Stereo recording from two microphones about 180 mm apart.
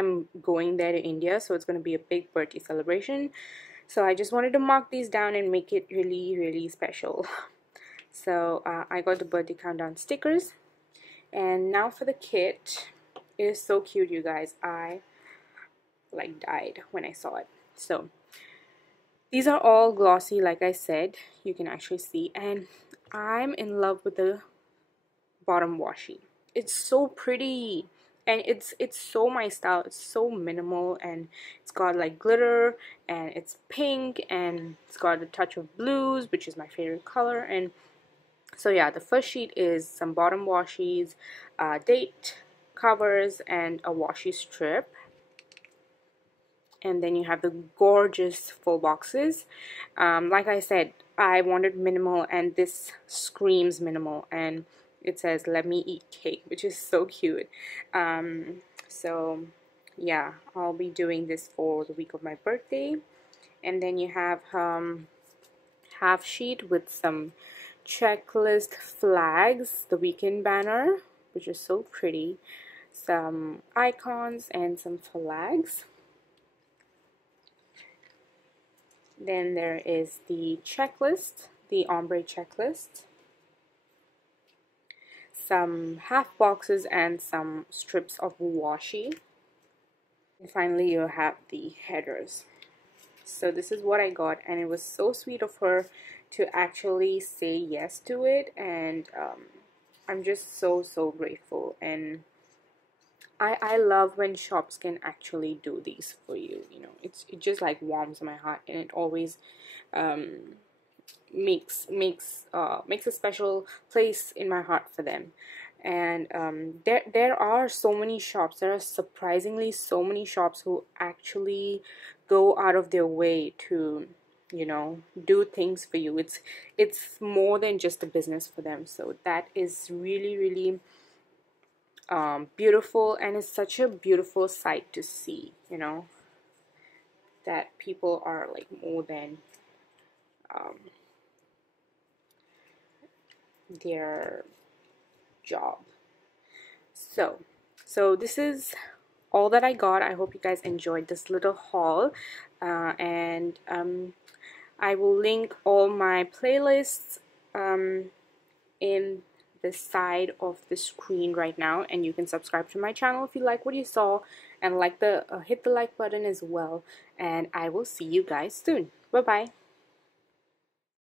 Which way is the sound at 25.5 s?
Centre (ahead or behind).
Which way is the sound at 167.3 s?
Centre (ahead or behind).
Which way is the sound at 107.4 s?
25° right (ahead or behind).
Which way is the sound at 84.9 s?
10° right (ahead or behind).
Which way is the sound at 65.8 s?
Centre (ahead or behind).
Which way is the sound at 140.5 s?
30° right (ahead or behind).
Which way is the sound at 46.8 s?
5° left (ahead or behind).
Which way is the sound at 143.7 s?
25° right (ahead or behind).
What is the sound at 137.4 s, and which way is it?
Speech, 20° right (ahead or behind).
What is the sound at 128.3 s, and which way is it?
A woman's voice, 25° right (ahead or behind).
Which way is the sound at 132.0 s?
5° right (ahead or behind).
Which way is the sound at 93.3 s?
15° right (ahead or behind).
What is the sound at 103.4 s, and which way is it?
Speech, 15° right (ahead or behind).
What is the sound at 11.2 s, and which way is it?
Speech, 15° right (ahead or behind).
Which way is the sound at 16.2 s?
Centre (ahead or behind).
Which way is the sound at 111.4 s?
30° right (ahead or behind).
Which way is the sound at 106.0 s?
30° right (ahead or behind).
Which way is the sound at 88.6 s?
25° right (ahead or behind).